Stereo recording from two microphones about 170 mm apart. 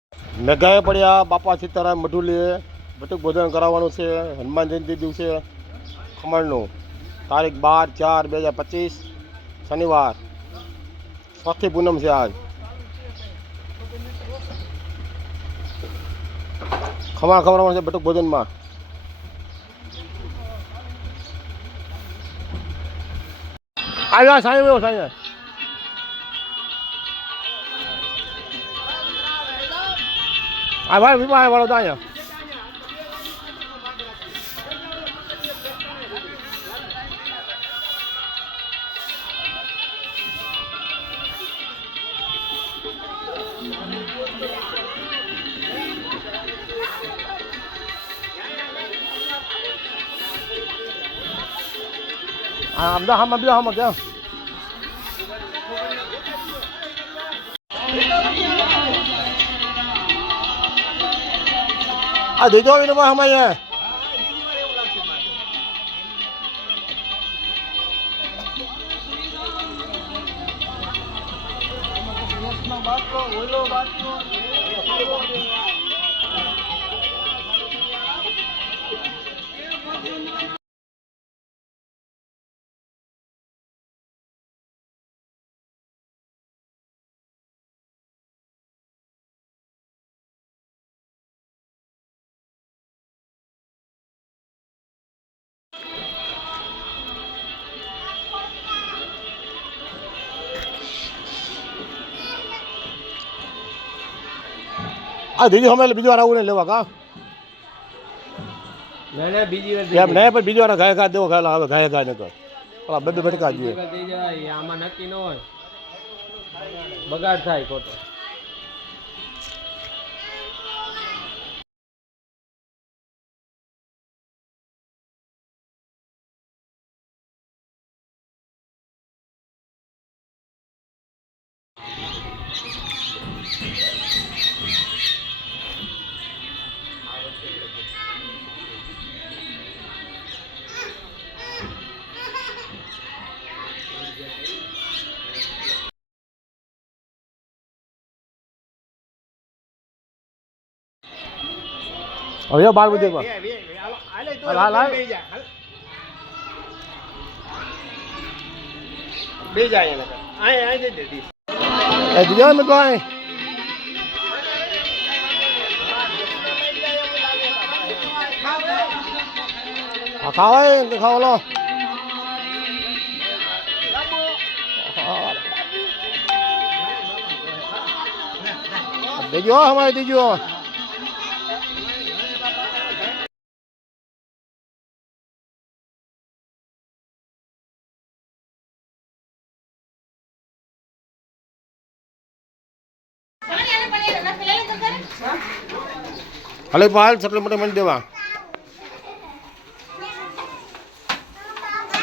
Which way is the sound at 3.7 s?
20° right (ahead or behind).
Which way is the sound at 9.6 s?
25° right (ahead or behind).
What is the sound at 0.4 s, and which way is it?
Speech, 40° right (ahead or behind).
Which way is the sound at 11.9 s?
40° right (ahead or behind).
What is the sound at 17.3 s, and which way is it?
Speech, 40° right (ahead or behind).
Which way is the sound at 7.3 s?
40° right (ahead or behind).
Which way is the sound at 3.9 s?
40° right (ahead or behind).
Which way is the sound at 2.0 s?
30° right (ahead or behind).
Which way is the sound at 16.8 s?
20° right (ahead or behind).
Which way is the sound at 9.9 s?
40° right (ahead or behind).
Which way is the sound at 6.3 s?
30° right (ahead or behind).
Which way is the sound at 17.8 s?
20° right (ahead or behind).